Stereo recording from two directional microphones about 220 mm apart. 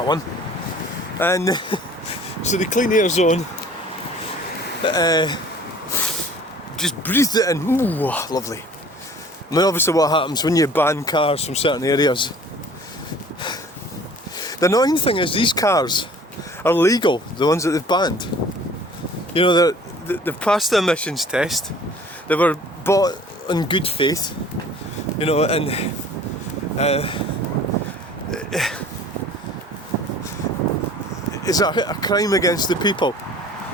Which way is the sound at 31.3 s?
15° left (ahead or behind).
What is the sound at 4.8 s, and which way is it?
Speech, 20° left (ahead or behind).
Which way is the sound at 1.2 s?
15° left (ahead or behind).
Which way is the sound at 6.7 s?
5° left (ahead or behind).